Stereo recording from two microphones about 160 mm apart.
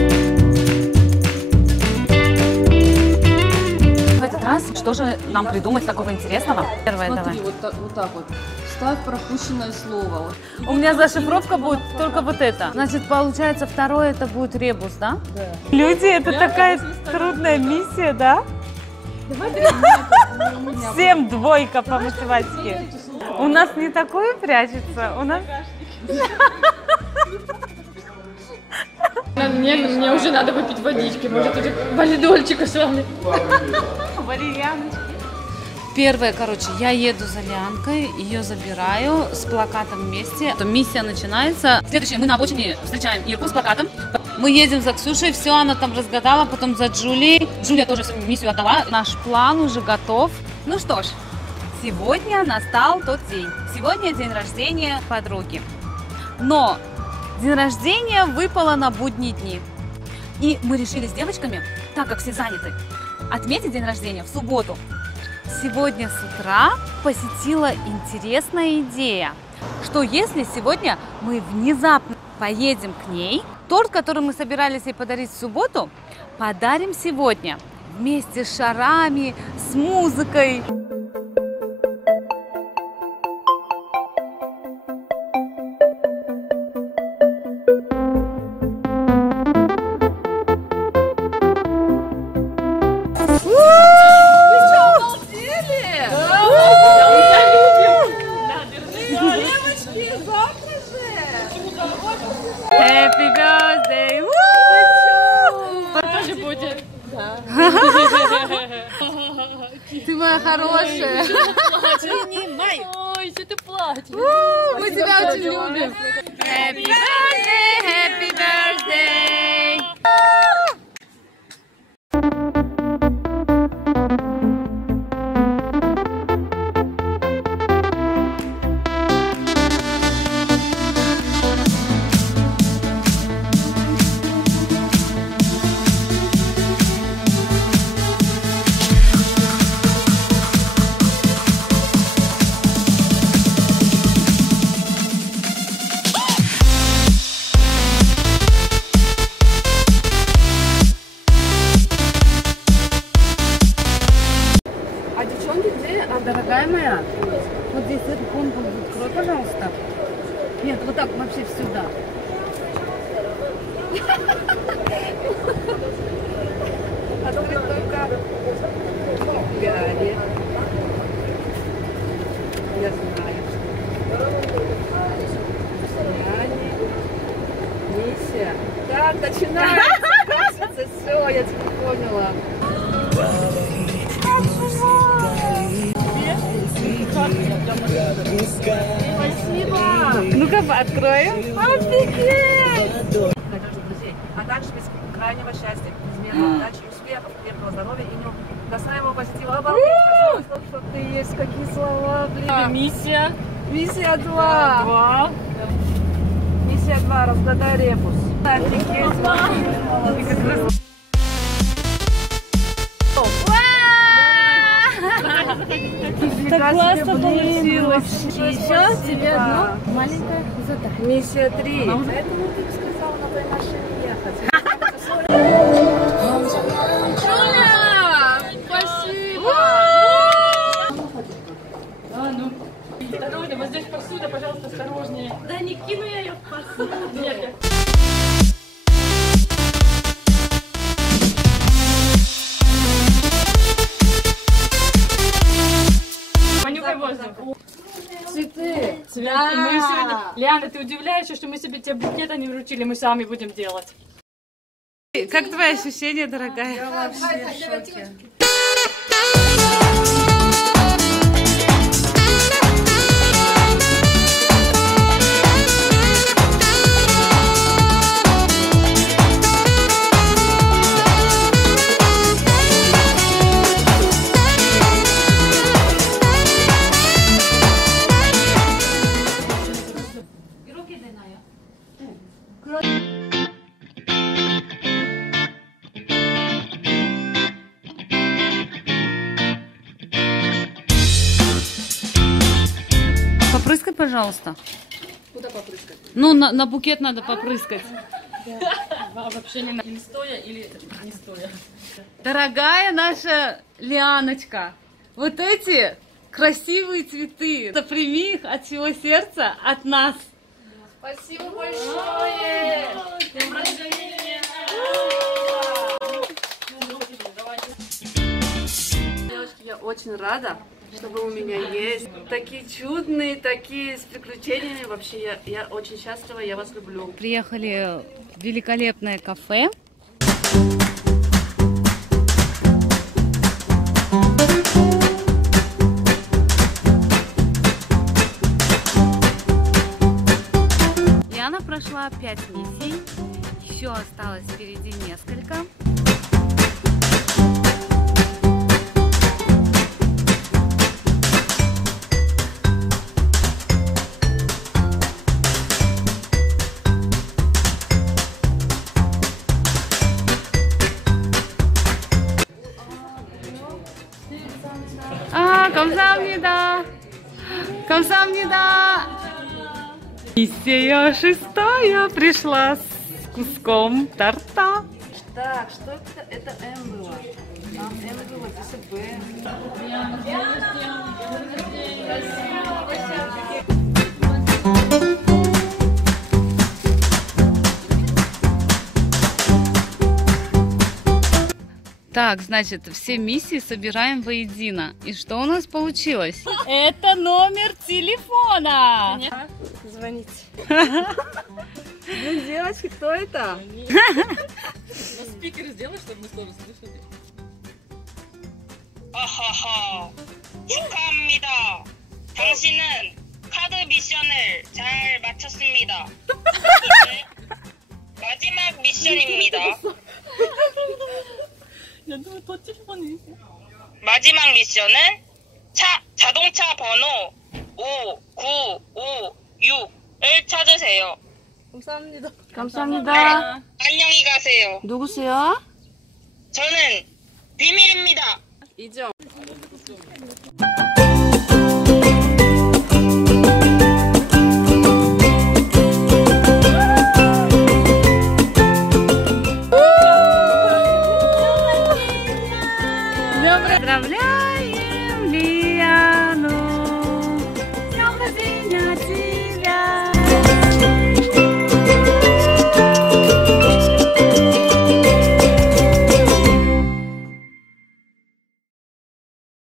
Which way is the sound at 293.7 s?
25° left (ahead or behind).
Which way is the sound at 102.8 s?
10° right (ahead or behind).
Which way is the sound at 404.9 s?
20° right (ahead or behind).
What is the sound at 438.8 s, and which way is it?
A woman's voice, centre (ahead or behind).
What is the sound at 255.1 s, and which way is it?
Speech, 5° right (ahead or behind).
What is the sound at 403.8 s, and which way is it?
Speech, 15° right (ahead or behind).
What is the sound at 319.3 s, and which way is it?
Music, 25° right (ahead or behind).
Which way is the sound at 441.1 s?
Centre (ahead or behind).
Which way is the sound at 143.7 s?
Centre (ahead or behind).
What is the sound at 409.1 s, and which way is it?
Speech, 5° left (ahead or behind).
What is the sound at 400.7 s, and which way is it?
Speech, 10° left (ahead or behind).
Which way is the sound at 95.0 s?
10° left (ahead or behind).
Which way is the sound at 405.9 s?
Centre (ahead or behind).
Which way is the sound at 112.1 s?
50° right (ahead or behind).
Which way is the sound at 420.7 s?
45° right (ahead or behind).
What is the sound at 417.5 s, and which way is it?
Music, 15° right (ahead or behind).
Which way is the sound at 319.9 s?
10° right (ahead or behind).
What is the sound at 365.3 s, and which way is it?
Music, 5° right (ahead or behind).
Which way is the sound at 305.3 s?
25° right (ahead or behind).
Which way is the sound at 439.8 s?
Centre (ahead or behind).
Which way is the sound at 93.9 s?
20° right (ahead or behind).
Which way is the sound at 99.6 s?
30° left (ahead or behind).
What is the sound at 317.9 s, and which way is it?
Music, centre (ahead or behind).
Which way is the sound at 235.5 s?
5° left (ahead or behind).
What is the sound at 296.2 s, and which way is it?
Speech, 30° left (ahead or behind).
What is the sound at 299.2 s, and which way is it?
Speech, 35° right (ahead or behind).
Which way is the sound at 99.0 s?
10° left (ahead or behind).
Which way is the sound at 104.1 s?
20° right (ahead or behind).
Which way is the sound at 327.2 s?
50° right (ahead or behind).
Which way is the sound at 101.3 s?
30° left (ahead or behind).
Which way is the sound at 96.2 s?
25° left (ahead or behind).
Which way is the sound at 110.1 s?
25° right (ahead or behind).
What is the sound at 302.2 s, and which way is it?
A woman's voice, 15° right (ahead or behind).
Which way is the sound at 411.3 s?
5° left (ahead or behind).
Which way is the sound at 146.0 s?
Centre (ahead or behind).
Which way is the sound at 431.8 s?
25° right (ahead or behind).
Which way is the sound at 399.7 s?
Centre (ahead or behind).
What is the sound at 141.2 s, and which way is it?
Music, centre (ahead or behind).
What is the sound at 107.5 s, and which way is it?
Snicker, 20° right (ahead or behind).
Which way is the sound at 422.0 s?
10° right (ahead or behind).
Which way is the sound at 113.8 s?
10° right (ahead or behind).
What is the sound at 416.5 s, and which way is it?
Speech, 20° right (ahead or behind).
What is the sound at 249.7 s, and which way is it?
Speech, 20° right (ahead or behind).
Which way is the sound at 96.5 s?
25° right (ahead or behind).